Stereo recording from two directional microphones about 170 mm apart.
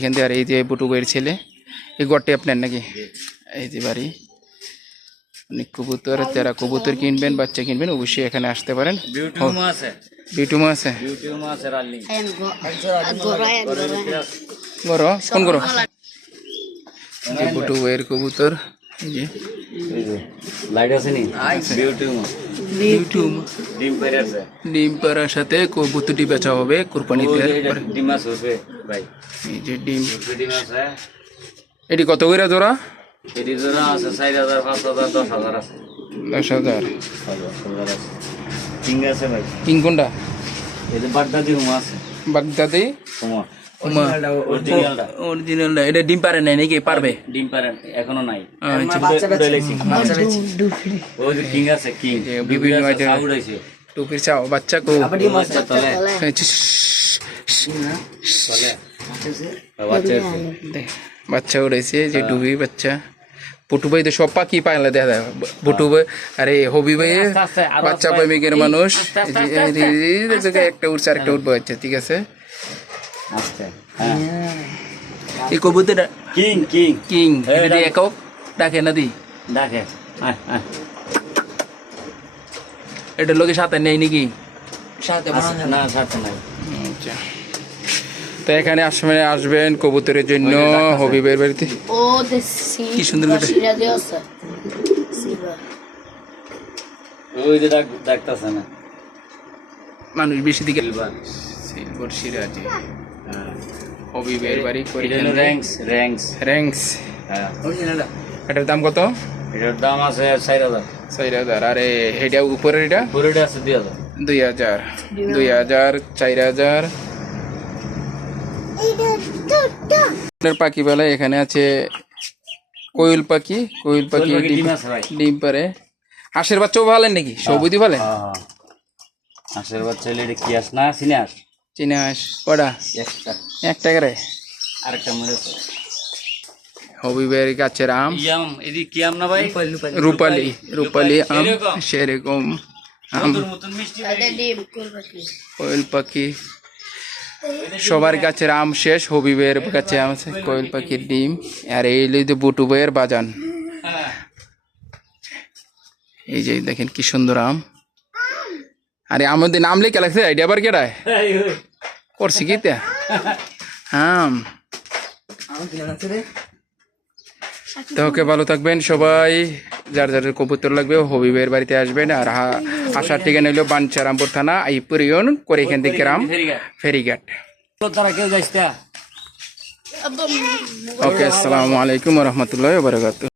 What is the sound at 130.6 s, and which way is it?
Speech, 35° left (ahead or behind).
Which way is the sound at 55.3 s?
40° left (ahead or behind).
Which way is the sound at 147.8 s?
10° right (ahead or behind).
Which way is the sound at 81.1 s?
40° left (ahead or behind).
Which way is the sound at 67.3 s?
50° left (ahead or behind).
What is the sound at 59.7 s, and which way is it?
Speech, 40° left (ahead or behind).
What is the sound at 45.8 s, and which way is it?
A man's voice, 15° right (ahead or behind).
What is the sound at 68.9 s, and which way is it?
Speech, 50° left (ahead or behind).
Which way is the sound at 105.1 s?
50° left (ahead or behind).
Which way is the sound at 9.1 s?
90° right.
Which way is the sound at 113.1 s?
30° left (ahead or behind).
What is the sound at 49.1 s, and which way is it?
Speech, 20° left (ahead or behind).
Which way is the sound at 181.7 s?
5° right (ahead or behind).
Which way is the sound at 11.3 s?
25° right (ahead or behind).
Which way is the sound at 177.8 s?
45° right (ahead or behind).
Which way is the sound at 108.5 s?
10° right (ahead or behind).